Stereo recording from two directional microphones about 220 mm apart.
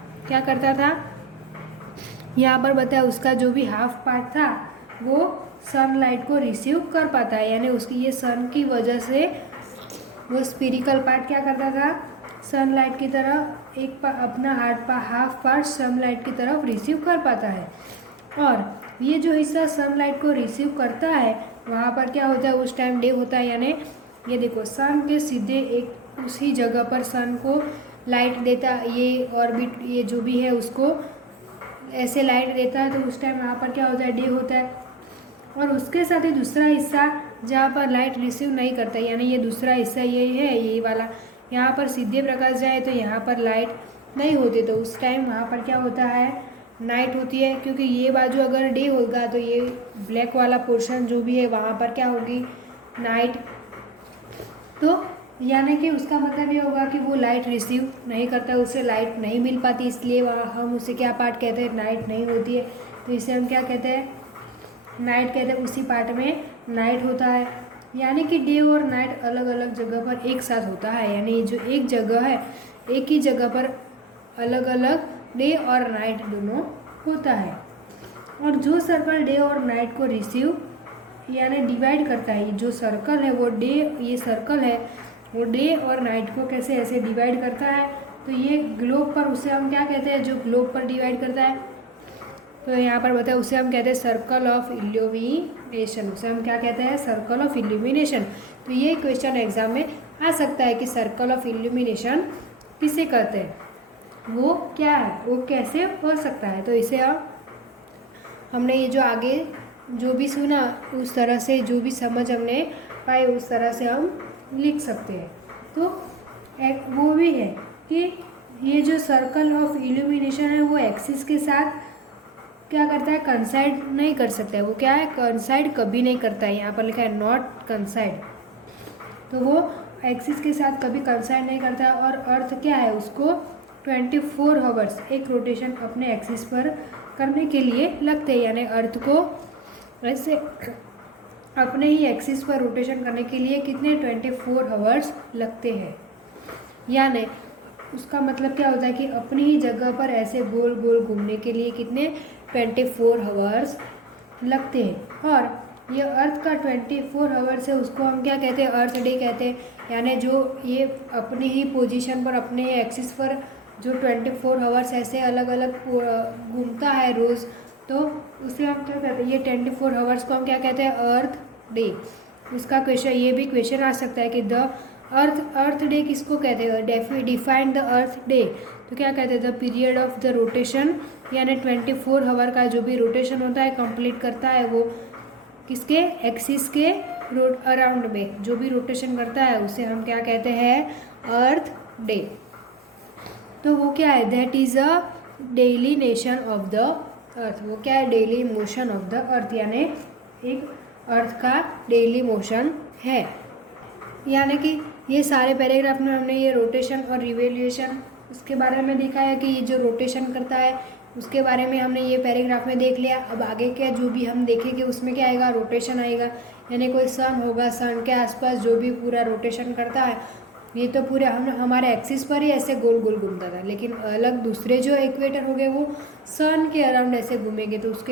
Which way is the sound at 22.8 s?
45° right (ahead or behind).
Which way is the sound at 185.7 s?
45° right (ahead or behind).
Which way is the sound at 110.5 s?
35° right (ahead or behind).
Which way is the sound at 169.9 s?
40° right (ahead or behind).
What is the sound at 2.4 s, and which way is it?
A woman's voice, 45° right (ahead or behind).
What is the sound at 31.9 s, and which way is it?
A woman's voice, 40° right (ahead or behind).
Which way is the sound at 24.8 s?
45° right (ahead or behind).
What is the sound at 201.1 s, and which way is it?
A woman's voice, 40° right (ahead or behind).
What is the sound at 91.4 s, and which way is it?
A woman's voice, 45° right (ahead or behind).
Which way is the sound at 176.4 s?
40° right (ahead or behind).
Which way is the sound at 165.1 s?
40° right (ahead or behind).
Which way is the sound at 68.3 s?
45° right (ahead or behind).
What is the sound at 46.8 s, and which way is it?
A woman's voice, 40° right (ahead or behind).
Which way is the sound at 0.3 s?
45° right (ahead or behind).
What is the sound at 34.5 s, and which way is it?
A woman's voice, 50° right (ahead or behind).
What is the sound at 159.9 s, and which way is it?
A woman's voice, 40° right (ahead or behind).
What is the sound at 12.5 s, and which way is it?
A woman's voice, 50° right (ahead or behind).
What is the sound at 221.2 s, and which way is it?
A woman's voice, 40° right (ahead or behind).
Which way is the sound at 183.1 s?
45° right (ahead or behind).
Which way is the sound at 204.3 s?
35° right (ahead or behind).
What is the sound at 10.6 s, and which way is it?
A woman's voice, 40° right (ahead or behind).